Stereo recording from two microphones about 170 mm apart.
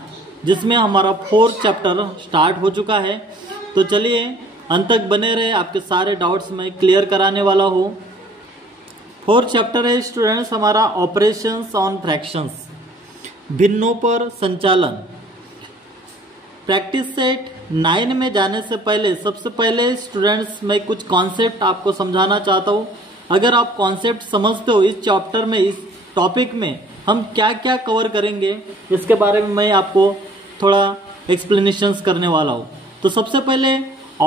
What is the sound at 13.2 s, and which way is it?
Speech, 45° right (ahead or behind).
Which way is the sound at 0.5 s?
25° right (ahead or behind).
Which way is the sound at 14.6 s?
30° right (ahead or behind).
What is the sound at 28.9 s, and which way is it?
A woman's voice, 10° right (ahead or behind).